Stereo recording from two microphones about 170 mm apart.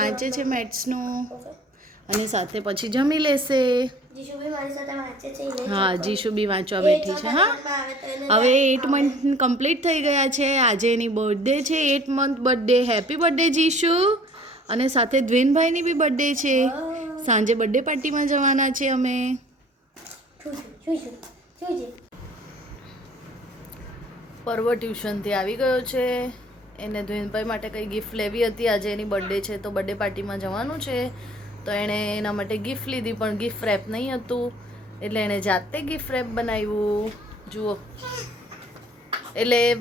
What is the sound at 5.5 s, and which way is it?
A woman's voice, 30° right (ahead or behind).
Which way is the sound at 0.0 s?
55° right (ahead or behind).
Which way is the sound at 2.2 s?
40° right (ahead or behind).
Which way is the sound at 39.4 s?
5° left (ahead or behind).